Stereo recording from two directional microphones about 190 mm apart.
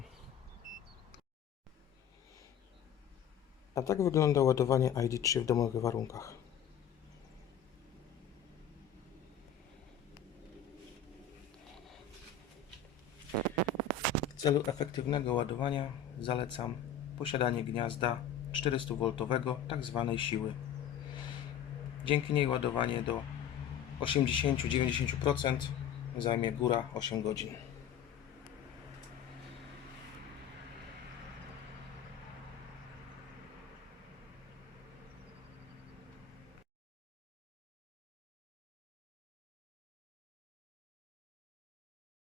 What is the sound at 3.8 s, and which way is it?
Speech, 15° left (ahead or behind).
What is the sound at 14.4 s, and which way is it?
Speech, 20° left (ahead or behind).